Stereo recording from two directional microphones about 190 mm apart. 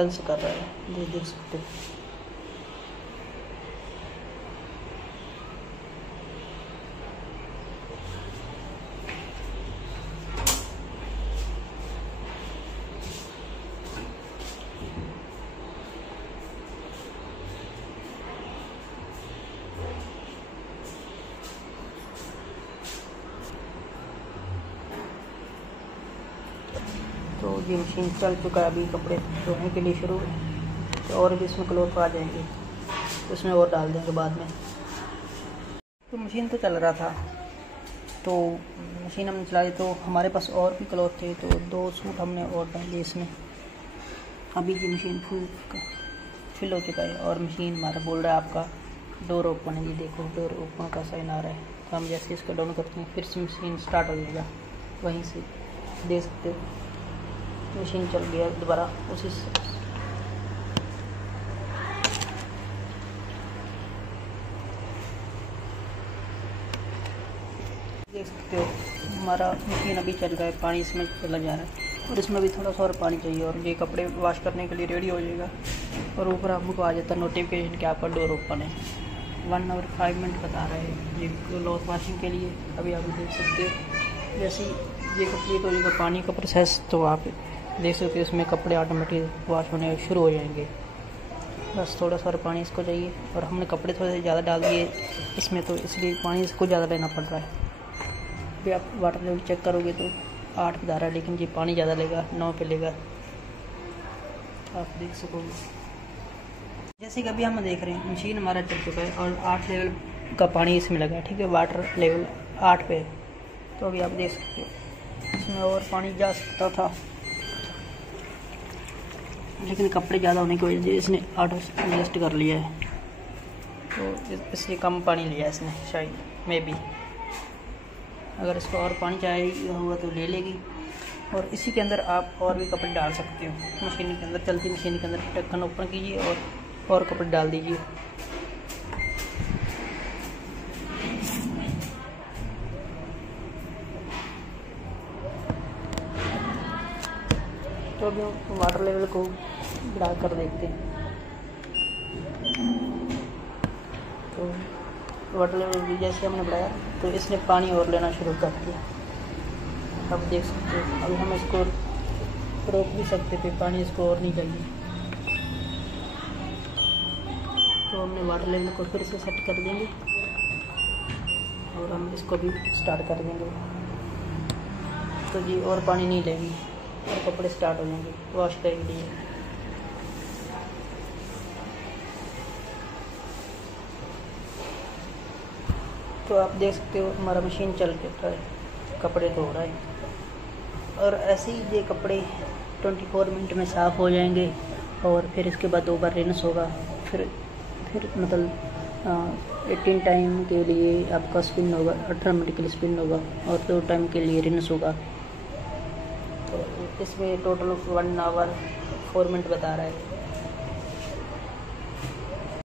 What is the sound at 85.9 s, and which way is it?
Speech, centre (ahead or behind).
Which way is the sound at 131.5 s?
5° right (ahead or behind).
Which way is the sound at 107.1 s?
Centre (ahead or behind).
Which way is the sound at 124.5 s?
Centre (ahead or behind).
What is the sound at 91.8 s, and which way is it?
Speech, 5° right (ahead or behind).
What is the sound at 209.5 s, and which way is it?
Speech, 5° right (ahead or behind).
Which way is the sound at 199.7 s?
15° right (ahead or behind).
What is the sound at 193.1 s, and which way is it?
Speech, 5° right (ahead or behind).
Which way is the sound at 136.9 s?
10° right (ahead or behind).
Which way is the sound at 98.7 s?
Centre (ahead or behind).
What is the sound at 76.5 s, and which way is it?
Speech, 5° right (ahead or behind).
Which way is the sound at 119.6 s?
10° left (ahead or behind).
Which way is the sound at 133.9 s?
Centre (ahead or behind).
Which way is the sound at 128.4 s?
Centre (ahead or behind).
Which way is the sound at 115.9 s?
5° left (ahead or behind).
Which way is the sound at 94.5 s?
5° right (ahead or behind).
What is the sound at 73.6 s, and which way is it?
Speech, centre (ahead or behind).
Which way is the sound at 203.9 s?
5° left (ahead or behind).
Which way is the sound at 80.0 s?
Centre (ahead or behind).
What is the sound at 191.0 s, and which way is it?
Speech, centre (ahead or behind).